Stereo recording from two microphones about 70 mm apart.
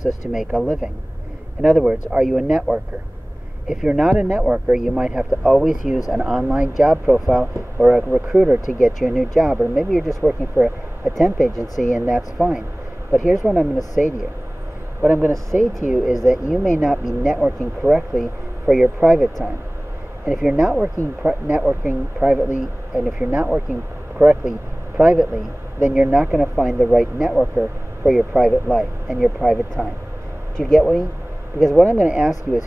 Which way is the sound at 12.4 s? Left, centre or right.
Centre.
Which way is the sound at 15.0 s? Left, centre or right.
Right.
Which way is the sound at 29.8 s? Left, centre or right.
Centre.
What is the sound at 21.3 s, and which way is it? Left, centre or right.
Speech, centre.